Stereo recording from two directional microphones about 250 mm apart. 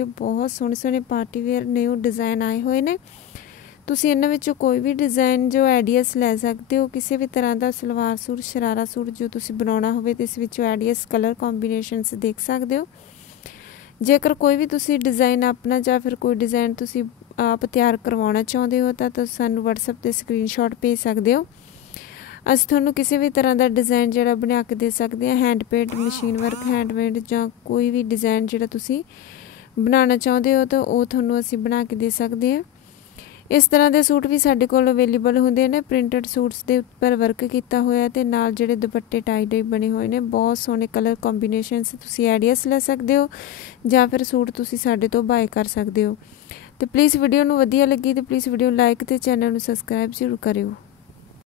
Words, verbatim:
बहुत सोहने सोहने party wear new design आए हुए ने। तुसीं इन्हां विचों कोई भी डिज़ाइन जो आइडियाज़ लै सकते हो। किसी भी तरह का सलवार सूट शरारा सूट जो तुसीं बनाउणा होवे ते इस विचों आइडियाज़ कलर कॉम्बीनेशनस देख सकते हो। जेकर कोई भी तुसीं डिज़ाइन अपना जां फिर कोई डिज़ाइन तुसीं आप तैयार करवाउणा चाहुंदे हो तां तुसीं सानूं WhatsApp ते स्क्रीनशॉट भेज सकते हो। असीं तुहानूं किसी भी तरह का डिज़ाइन जिहड़ा बना के दे सकते हैं। Hand paint machine work handmade जां कोई भी डिज़ाइन जिहड़ा तुसीं बनाना चाहुंदे हो तो वो तुहानूं असीं बना के दे सकते हैं। इस तरह के सूट भी साडे कोल अवेलेबल होंदे ने। प्रिंटेड सूट्स के उपर वर्क किया होया ते नाल जिहड़े दुपट्टे टाई डाई बने हुए ने। बहुत सोहने कलर कॉम्बीनेशनस तुसीं आइडियाज़ ले सकते हो जां फिर सूट तुसीं साडे तो बाय कर सकते हो। तो प्लीज़ वीडियो नूं वधिया लगी तो प्लीज़ वीडियो लाइक ते चैनल नूं सबसक्राइब जरूर करियो।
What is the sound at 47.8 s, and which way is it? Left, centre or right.
Speech, left.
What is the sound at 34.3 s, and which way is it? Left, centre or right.
Speech, left.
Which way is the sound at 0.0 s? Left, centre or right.
Left.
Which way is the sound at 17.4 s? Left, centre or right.
Left.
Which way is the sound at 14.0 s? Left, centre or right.
Left.